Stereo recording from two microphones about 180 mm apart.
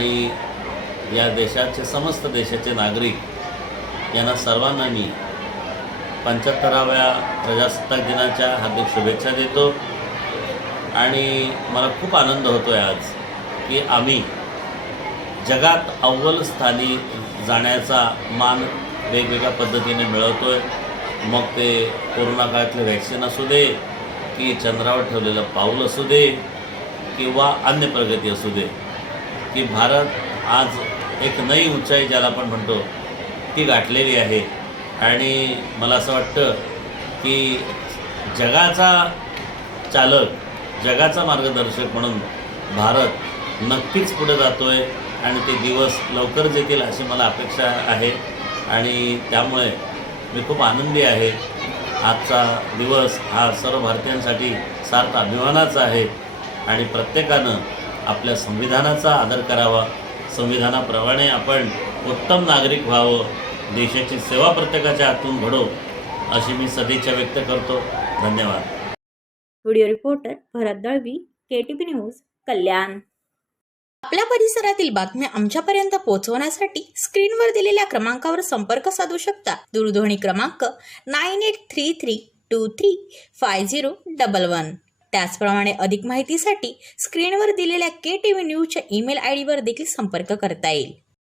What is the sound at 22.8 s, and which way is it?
Speech, 25° right (ahead or behind).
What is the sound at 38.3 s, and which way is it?
Speech, 25° right (ahead or behind).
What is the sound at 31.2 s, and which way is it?
Speech, 25° right (ahead or behind).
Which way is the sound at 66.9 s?
25° right (ahead or behind).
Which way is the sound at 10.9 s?
25° right (ahead or behind).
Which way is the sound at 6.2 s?
25° right (ahead or behind).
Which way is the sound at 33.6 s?
25° right (ahead or behind).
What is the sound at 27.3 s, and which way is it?
Speech, 25° right (ahead or behind).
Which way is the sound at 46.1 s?
25° right (ahead or behind).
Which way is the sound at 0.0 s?
25° right (ahead or behind).